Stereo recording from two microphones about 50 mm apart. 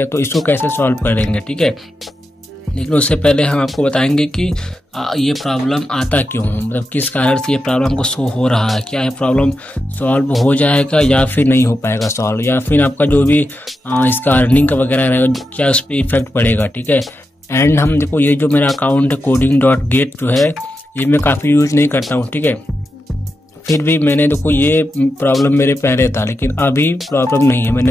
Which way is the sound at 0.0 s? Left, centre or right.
Left.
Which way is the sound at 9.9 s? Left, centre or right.
Left.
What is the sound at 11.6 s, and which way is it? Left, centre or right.
Speech, left.